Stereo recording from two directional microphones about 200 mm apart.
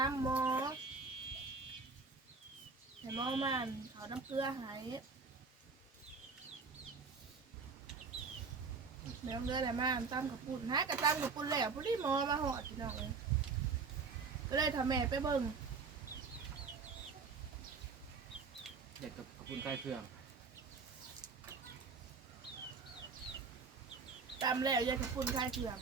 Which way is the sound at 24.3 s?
20° right (ahead or behind).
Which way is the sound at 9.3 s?
20° right (ahead or behind).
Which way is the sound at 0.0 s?
15° right (ahead or behind).